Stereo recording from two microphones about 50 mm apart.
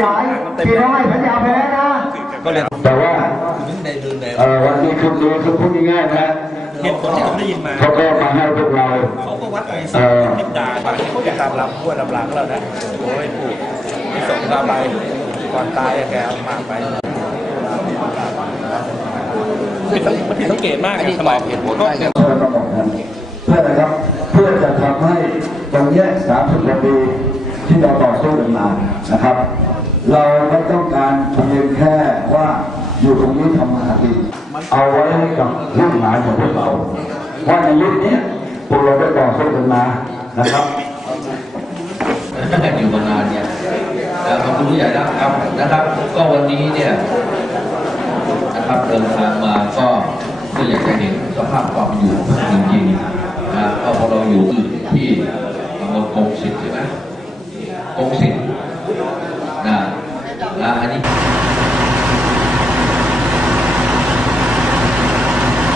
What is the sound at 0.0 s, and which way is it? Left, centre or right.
A man's voice, centre.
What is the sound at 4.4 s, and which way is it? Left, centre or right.
Speech, centre.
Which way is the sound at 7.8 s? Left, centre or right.
Left.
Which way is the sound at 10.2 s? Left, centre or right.
Centre.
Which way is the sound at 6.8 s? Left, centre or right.
Centre.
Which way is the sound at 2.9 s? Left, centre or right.
Centre.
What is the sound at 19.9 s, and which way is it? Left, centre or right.
Speech, centre.